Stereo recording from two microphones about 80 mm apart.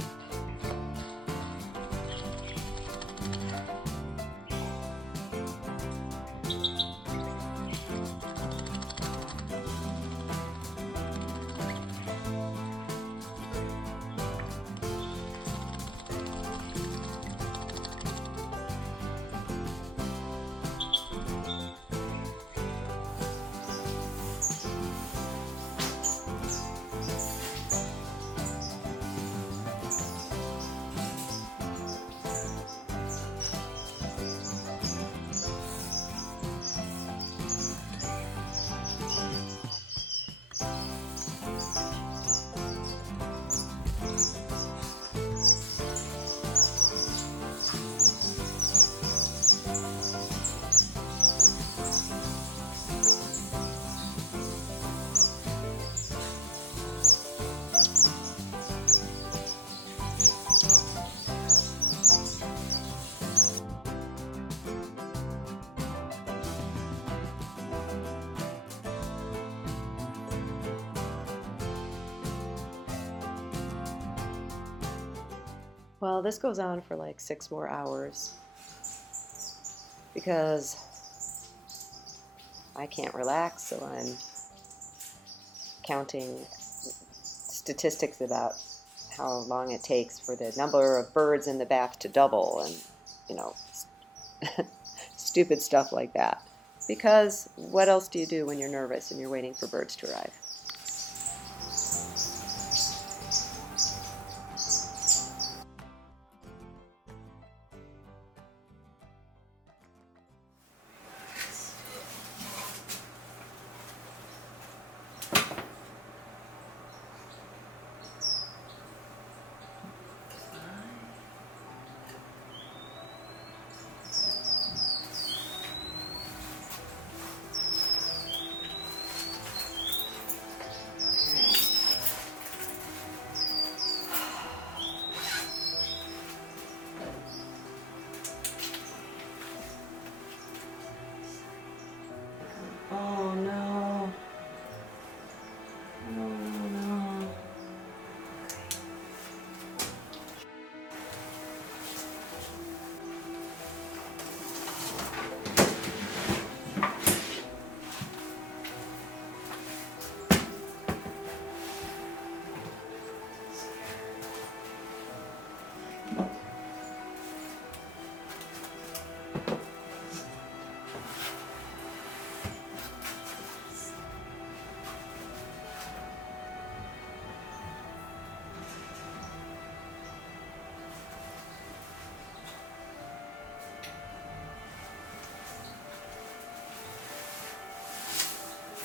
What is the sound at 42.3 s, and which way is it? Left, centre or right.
Music, centre.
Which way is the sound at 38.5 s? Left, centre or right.
Left.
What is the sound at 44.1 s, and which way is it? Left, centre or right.
Music, left.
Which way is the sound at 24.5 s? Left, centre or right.
Centre.